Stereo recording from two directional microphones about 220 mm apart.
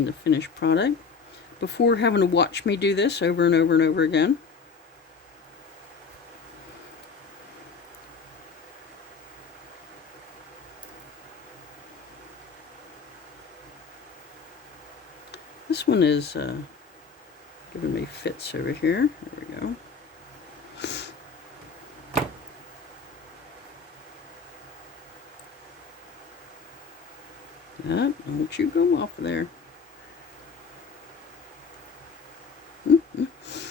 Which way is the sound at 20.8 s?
50° left (ahead or behind).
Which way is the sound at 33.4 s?
50° left (ahead or behind).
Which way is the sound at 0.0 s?
50° left (ahead or behind).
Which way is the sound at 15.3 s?
50° left (ahead or behind).